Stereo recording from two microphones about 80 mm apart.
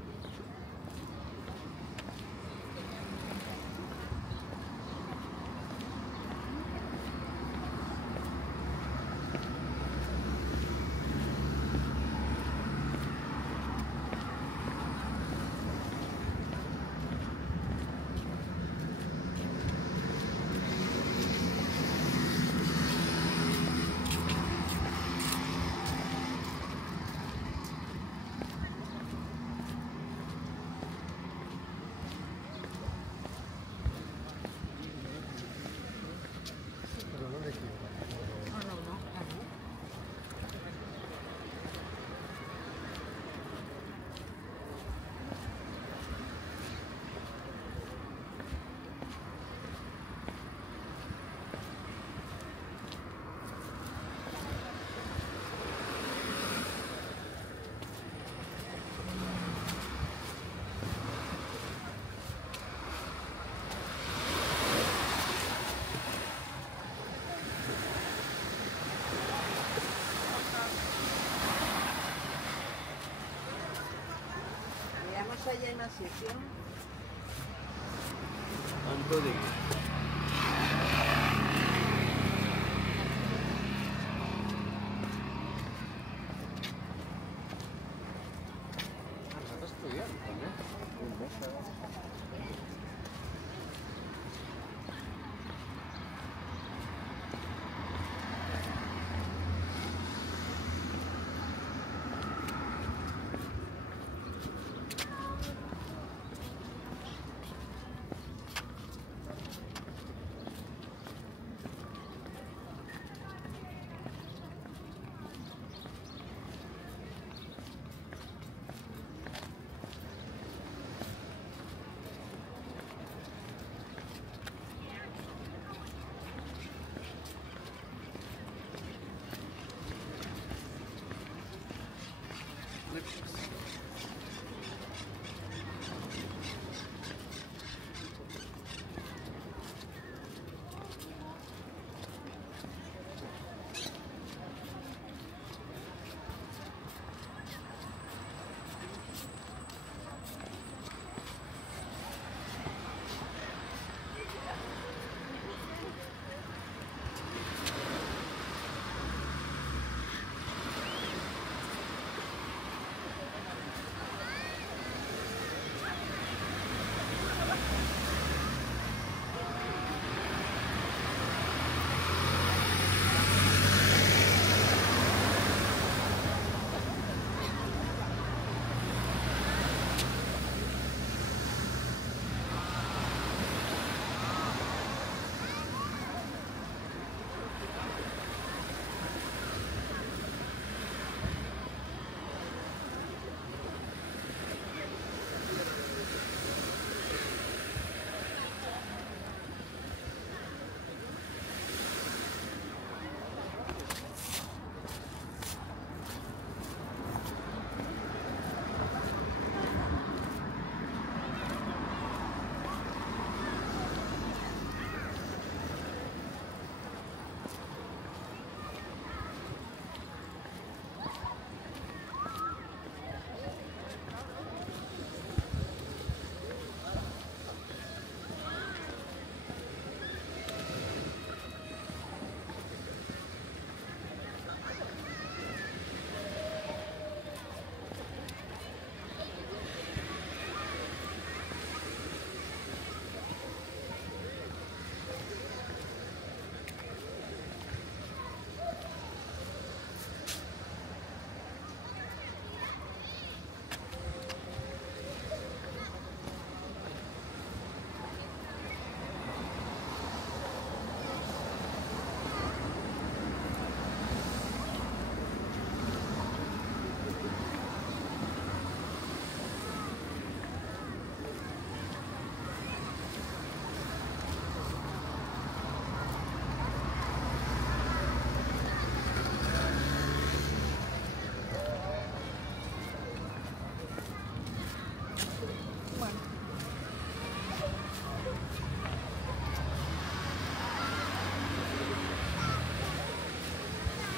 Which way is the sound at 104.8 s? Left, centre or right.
Centre.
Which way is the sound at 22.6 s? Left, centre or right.
Left.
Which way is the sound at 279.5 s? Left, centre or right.
Left.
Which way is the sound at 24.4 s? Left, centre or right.
Left.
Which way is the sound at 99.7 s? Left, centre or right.
Left.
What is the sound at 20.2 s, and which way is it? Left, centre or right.
Vehicle, left.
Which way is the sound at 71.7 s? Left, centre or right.
Centre.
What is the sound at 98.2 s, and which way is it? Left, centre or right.
Vehicle, left.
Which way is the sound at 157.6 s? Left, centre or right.
Centre.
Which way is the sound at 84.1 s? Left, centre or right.
Centre.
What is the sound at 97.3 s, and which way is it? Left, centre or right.
Vehicle, centre.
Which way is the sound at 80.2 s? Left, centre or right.
Centre.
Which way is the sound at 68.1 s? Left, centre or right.
Right.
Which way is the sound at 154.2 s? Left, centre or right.
Centre.